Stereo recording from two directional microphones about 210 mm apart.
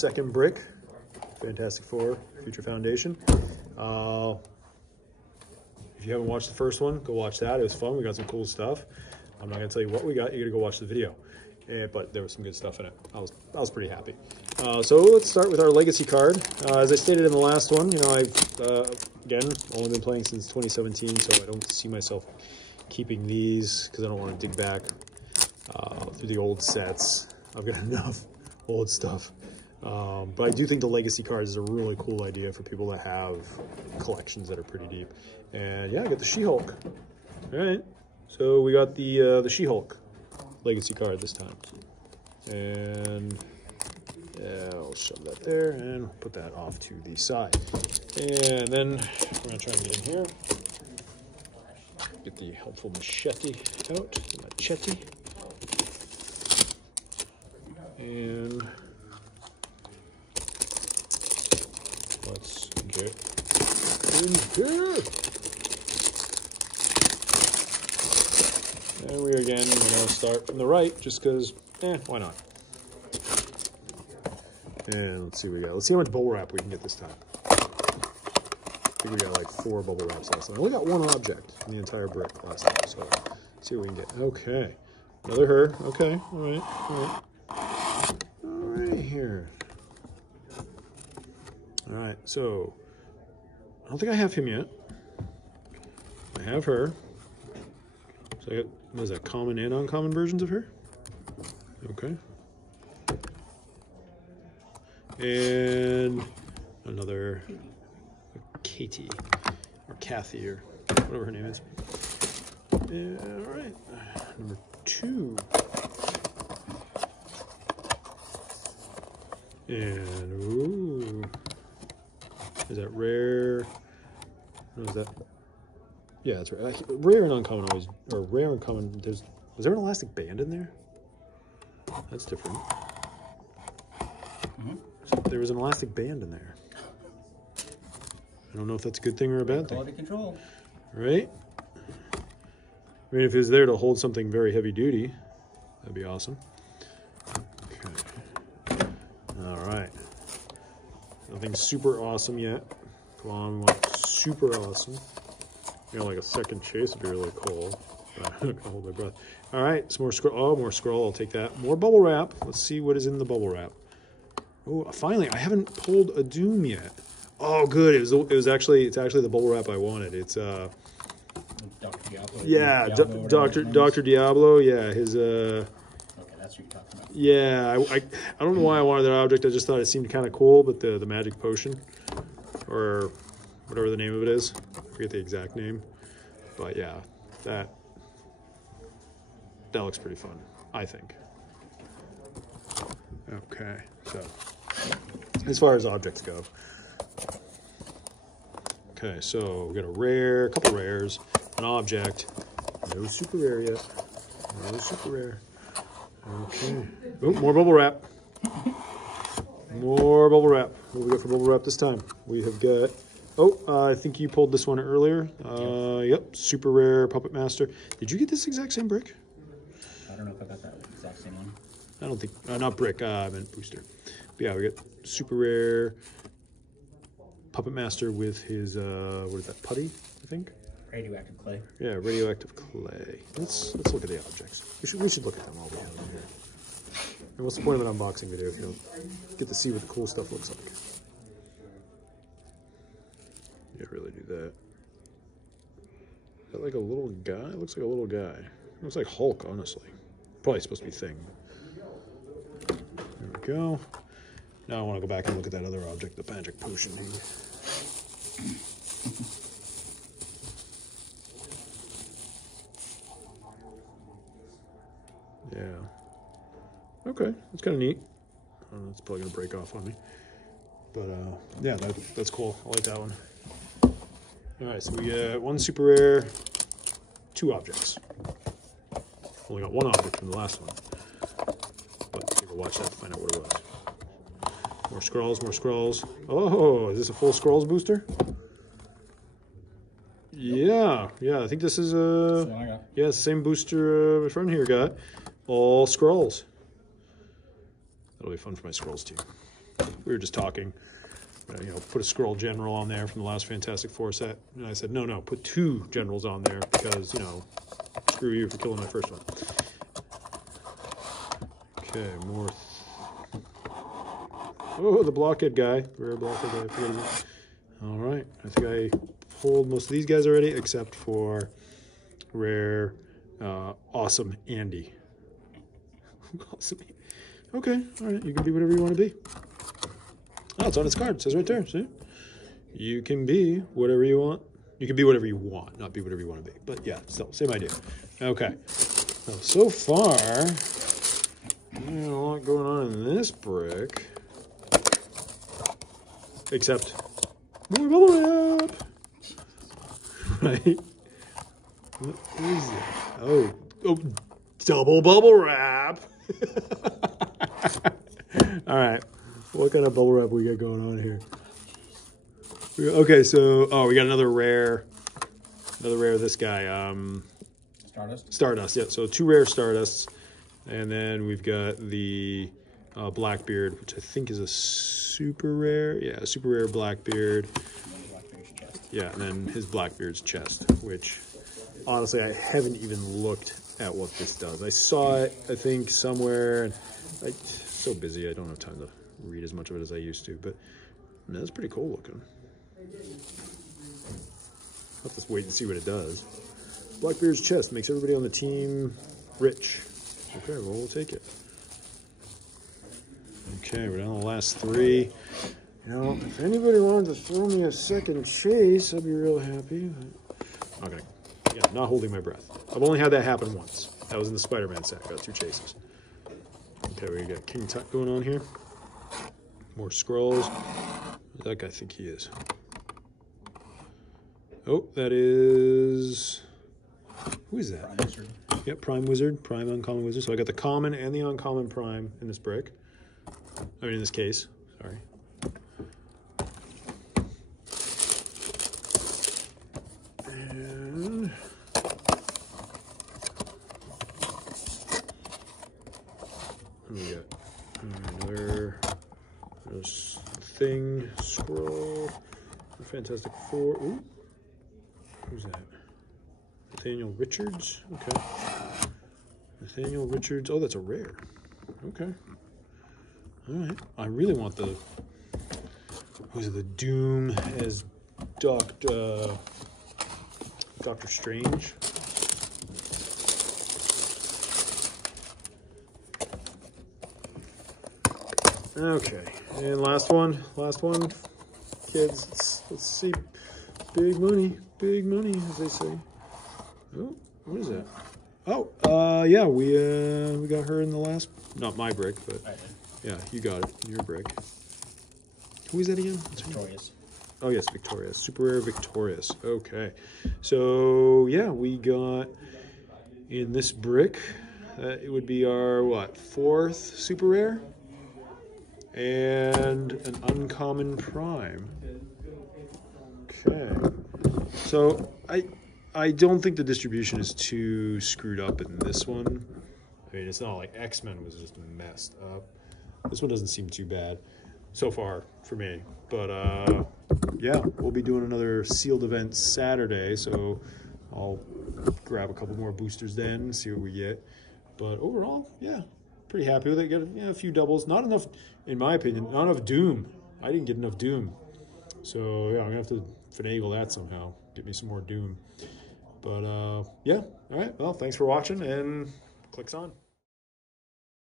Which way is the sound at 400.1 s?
Centre (ahead or behind).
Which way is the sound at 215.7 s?
5° right (ahead or behind).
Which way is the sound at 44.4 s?
20° right (ahead or behind).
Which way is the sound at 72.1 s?
30° right (ahead or behind).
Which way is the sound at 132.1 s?
5° right (ahead or behind).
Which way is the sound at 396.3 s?
Centre (ahead or behind).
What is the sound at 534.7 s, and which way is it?
A man's voice, 30° left (ahead or behind).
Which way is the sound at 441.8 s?
Centre (ahead or behind).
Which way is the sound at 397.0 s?
15° right (ahead or behind).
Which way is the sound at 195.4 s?
20° right (ahead or behind).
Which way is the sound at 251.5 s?
20° right (ahead or behind).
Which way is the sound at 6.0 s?
5° right (ahead or behind).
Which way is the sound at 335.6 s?
Centre (ahead or behind).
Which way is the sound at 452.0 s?
5° right (ahead or behind).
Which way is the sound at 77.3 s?
10° left (ahead or behind).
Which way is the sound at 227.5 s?
5° right (ahead or behind).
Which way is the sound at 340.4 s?
Centre (ahead or behind).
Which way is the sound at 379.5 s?
Centre (ahead or behind).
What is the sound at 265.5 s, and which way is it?
Speech, 10° right (ahead or behind).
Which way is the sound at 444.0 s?
30° left (ahead or behind).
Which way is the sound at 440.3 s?
15° right (ahead or behind).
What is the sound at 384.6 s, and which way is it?
Rub, 10° right (ahead or behind).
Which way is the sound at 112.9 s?
10° right (ahead or behind).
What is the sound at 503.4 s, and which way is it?
Speech, 10° right (ahead or behind).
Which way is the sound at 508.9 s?
Centre (ahead or behind).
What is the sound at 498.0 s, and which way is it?
Speech, 10° right (ahead or behind).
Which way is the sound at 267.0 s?
10° right (ahead or behind).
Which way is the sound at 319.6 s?
Centre (ahead or behind).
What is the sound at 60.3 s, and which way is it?
Computer keyboard, centre (ahead or behind).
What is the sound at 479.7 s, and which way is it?
Speech, 10° right (ahead or behind).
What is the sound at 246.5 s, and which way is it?
Speech, 5° right (ahead or behind).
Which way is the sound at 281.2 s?
25° left (ahead or behind).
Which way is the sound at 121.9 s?
30° left (ahead or behind).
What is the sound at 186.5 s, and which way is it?
Speech, 5° right (ahead or behind).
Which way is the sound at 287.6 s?
10° right (ahead or behind).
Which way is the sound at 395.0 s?
10° right (ahead or behind).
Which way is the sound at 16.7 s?
20° right (ahead or behind).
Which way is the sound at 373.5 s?
5° right (ahead or behind).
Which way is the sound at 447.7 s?
Centre (ahead or behind).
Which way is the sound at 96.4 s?
5° right (ahead or behind).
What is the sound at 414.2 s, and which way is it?
Speech, 10° right (ahead or behind).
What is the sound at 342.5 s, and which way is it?
Speech, 10° right (ahead or behind).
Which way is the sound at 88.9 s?
20° right (ahead or behind).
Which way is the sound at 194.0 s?
5° left (ahead or behind).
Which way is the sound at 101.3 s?
45° left (ahead or behind).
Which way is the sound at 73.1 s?
Centre (ahead or behind).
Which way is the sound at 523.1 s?
30° left (ahead or behind).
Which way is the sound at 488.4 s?
5° left (ahead or behind).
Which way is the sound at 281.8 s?
25° left (ahead or behind).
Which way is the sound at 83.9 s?
20° right (ahead or behind).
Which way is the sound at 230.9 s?
40° left (ahead or behind).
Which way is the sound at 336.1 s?
5° left (ahead or behind).